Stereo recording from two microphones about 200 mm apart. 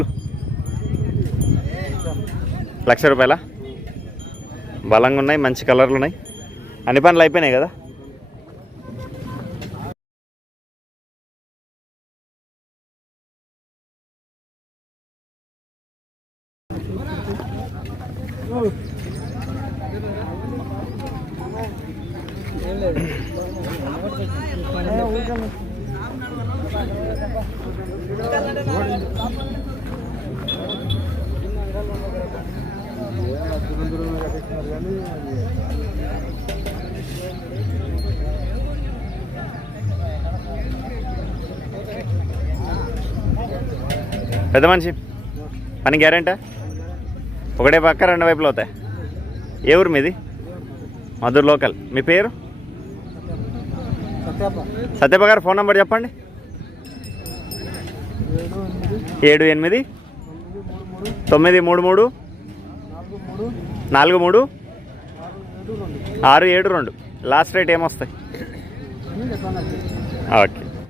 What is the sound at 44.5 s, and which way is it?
A man's voice, 5° left (ahead or behind).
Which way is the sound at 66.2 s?
10° left (ahead or behind).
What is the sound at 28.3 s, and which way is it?
Speech, 30° right (ahead or behind).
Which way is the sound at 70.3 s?
5° left (ahead or behind).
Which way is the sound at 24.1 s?
45° right (ahead or behind).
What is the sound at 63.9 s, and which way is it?
Speech, 10° left (ahead or behind).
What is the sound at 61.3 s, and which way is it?
Speech, 10° left (ahead or behind).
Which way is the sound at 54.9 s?
5° left (ahead or behind).